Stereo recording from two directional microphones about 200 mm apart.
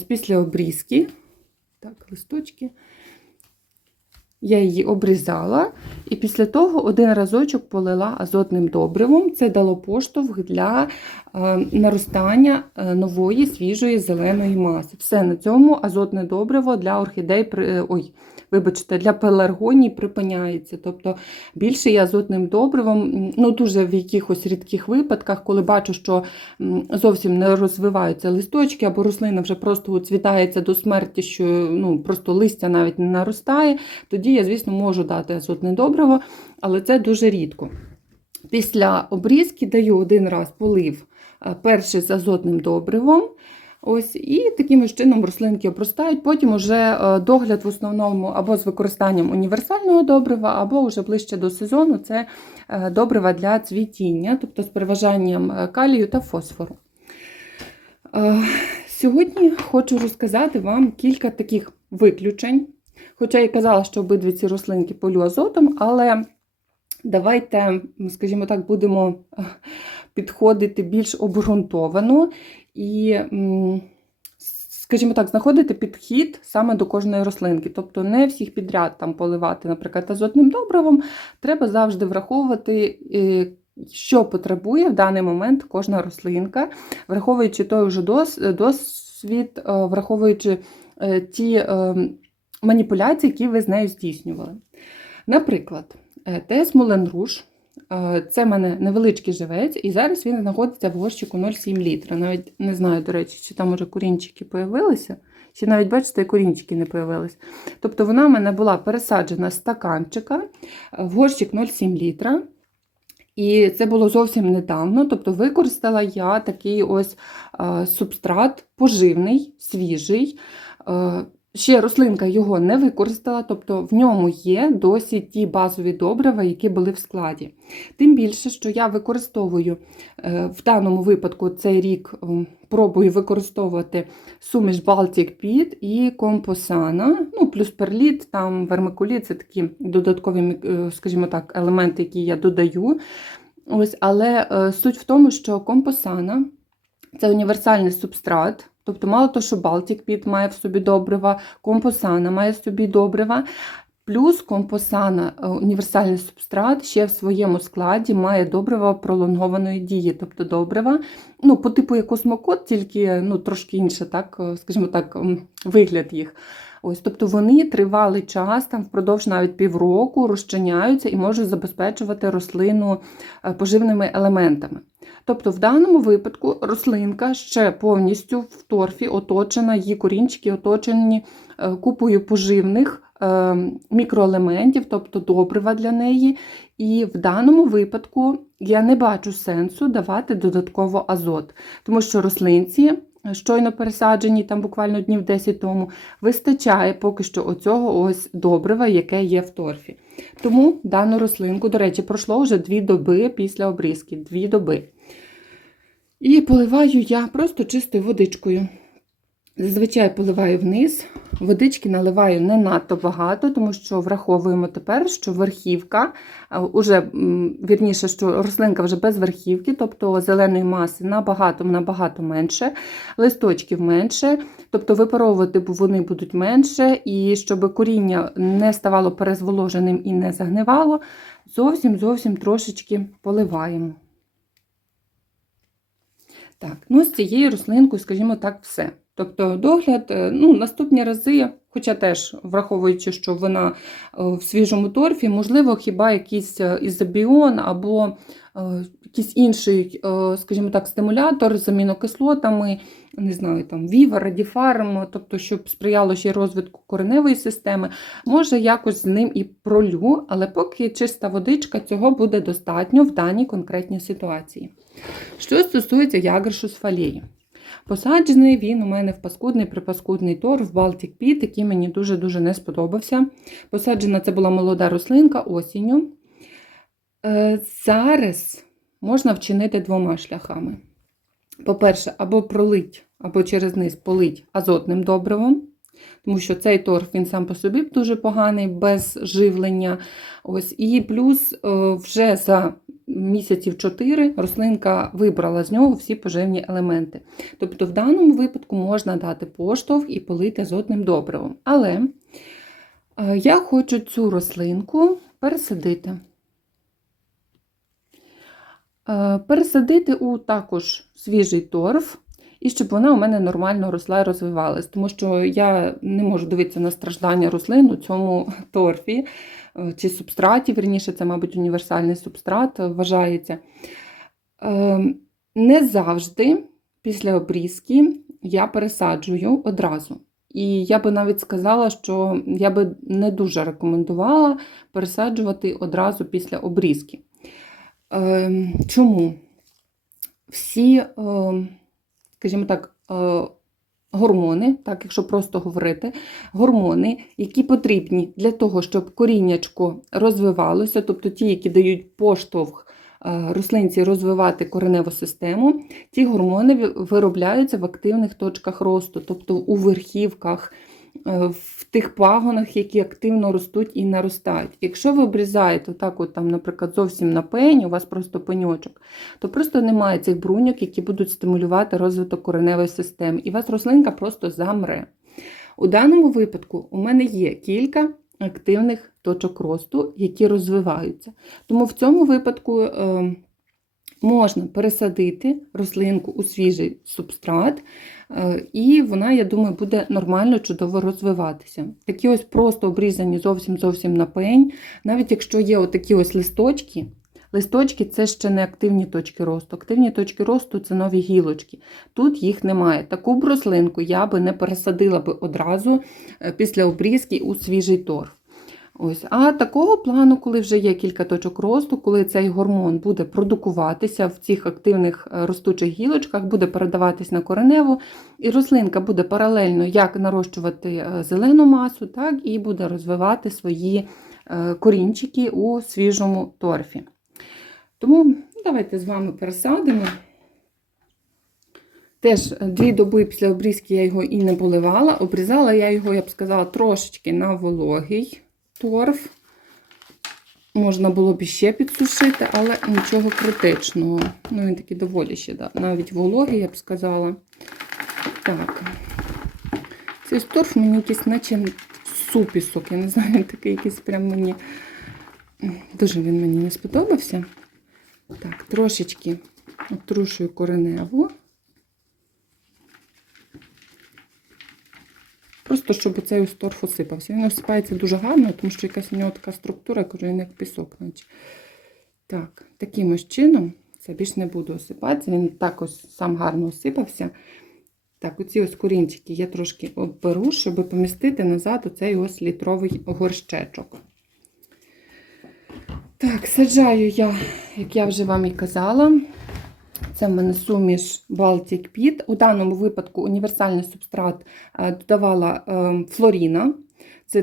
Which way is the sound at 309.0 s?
25° right (ahead or behind).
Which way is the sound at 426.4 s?
20° right (ahead or behind).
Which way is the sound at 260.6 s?
20° right (ahead or behind).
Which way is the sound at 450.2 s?
50° right (ahead or behind).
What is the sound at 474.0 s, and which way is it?
A woman's voice, 45° right (ahead or behind).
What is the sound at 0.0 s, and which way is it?
A woman's voice, 35° right (ahead or behind).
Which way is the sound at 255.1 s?
30° right (ahead or behind).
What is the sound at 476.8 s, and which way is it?
Speech, 40° right (ahead or behind).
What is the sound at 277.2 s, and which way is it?
Speech, 30° right (ahead or behind).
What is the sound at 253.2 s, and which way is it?
Speech, 30° right (ahead or behind).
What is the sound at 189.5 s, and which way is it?
Speech, 20° right (ahead or behind).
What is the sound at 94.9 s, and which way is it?
Speech, 35° right (ahead or behind).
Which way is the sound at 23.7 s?
25° right (ahead or behind).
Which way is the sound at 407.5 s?
25° right (ahead or behind).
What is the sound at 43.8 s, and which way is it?
Speech, 35° right (ahead or behind).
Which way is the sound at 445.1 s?
30° right (ahead or behind).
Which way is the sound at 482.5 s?
40° right (ahead or behind).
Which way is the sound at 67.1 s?
35° right (ahead or behind).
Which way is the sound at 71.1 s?
20° right (ahead or behind).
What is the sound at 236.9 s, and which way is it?
Speech, 25° right (ahead or behind).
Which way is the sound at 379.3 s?
25° right (ahead or behind).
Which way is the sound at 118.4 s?
25° right (ahead or behind).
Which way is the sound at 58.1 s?
35° right (ahead or behind).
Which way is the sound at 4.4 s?
30° right (ahead or behind).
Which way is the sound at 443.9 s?
50° right (ahead or behind).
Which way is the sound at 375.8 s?
40° right (ahead or behind).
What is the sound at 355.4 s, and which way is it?
Speech, 35° right (ahead or behind).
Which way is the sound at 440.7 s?
40° right (ahead or behind).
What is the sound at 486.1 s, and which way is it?
A woman's voice, 40° right (ahead or behind).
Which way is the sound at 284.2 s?
25° right (ahead or behind).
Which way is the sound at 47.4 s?
20° right (ahead or behind).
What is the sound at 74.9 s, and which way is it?
Speech, 30° right (ahead or behind).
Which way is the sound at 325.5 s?
35° right (ahead or behind).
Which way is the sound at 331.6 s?
25° right (ahead or behind).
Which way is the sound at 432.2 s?
25° right (ahead or behind).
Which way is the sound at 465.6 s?
30° right (ahead or behind).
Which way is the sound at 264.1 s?
40° right (ahead or behind).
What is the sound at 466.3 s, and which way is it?
Speech, 50° right (ahead or behind).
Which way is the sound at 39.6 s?
35° right (ahead or behind).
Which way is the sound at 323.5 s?
35° right (ahead or behind).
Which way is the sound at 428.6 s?
35° right (ahead or behind).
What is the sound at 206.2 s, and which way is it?
Speech, 25° right (ahead or behind).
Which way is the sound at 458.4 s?
55° right (ahead or behind).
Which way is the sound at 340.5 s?
40° right (ahead or behind).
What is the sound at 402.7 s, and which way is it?
Speech, 25° right (ahead or behind).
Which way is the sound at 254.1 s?
15° right (ahead or behind).